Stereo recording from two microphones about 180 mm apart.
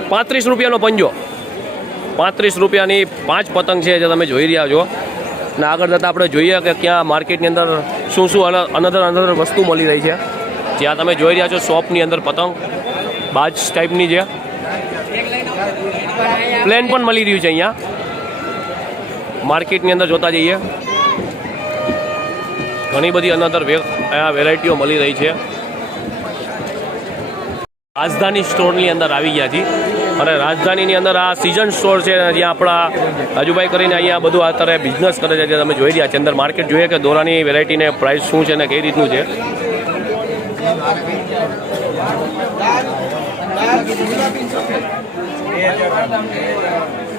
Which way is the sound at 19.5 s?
Centre (ahead or behind).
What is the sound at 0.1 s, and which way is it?
Speech, 5° right (ahead or behind).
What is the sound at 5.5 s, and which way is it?
Speech, 20° right (ahead or behind).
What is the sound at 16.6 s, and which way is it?
A man's voice, 5° right (ahead or behind).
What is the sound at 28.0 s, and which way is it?
A man's voice, centre (ahead or behind).